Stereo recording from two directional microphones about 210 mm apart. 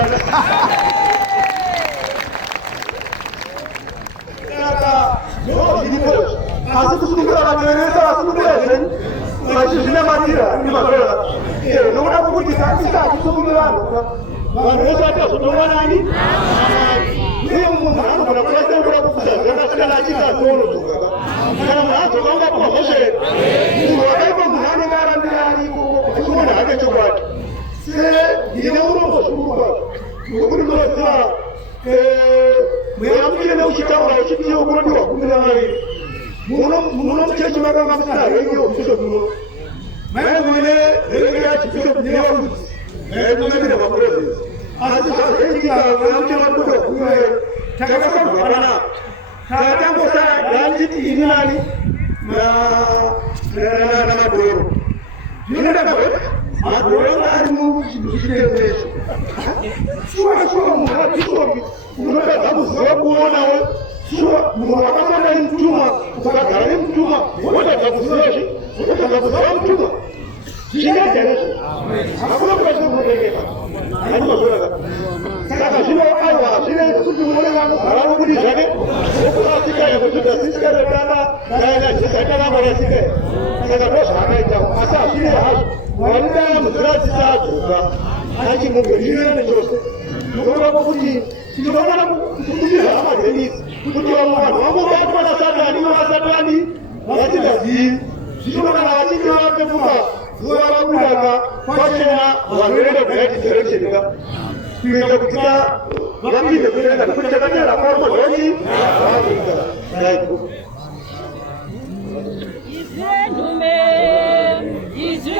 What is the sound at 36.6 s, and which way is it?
A man's voice, 40° right (ahead or behind).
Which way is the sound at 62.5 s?
40° right (ahead or behind).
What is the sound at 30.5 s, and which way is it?
Crowd, 40° right (ahead or behind).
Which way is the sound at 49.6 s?
50° right (ahead or behind).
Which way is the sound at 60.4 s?
45° right (ahead or behind).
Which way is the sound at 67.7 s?
45° left (ahead or behind).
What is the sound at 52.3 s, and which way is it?
Sheep, 50° right (ahead or behind).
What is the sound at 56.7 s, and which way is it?
A man's voice, 50° right (ahead or behind).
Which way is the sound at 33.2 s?
40° right (ahead or behind).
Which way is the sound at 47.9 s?
50° right (ahead or behind).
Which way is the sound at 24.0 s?
40° right (ahead or behind).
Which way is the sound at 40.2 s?
50° right (ahead or behind).